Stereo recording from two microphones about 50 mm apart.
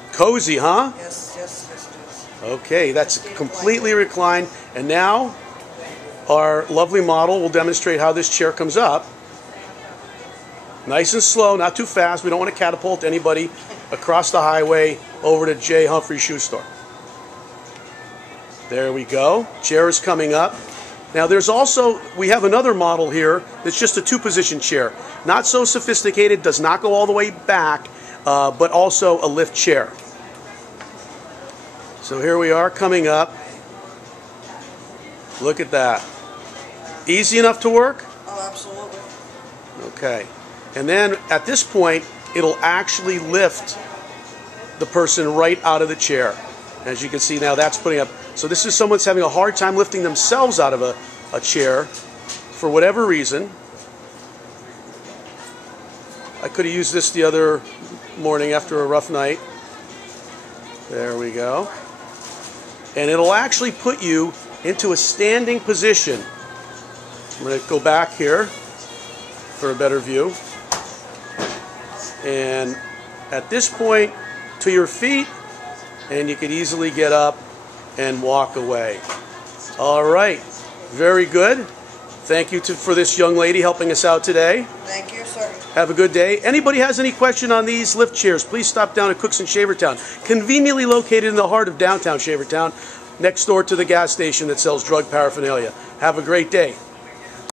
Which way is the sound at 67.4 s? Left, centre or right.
Left.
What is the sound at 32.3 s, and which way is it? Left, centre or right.
Speech, left.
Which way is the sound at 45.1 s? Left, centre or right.
Centre.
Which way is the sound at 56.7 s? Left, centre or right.
Left.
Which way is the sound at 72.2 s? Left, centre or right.
Left.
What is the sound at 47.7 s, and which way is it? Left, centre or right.
A man's voice, centre.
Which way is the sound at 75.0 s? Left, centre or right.
Left.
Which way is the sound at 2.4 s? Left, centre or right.
Left.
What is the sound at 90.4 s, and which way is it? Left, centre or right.
Speech, centre.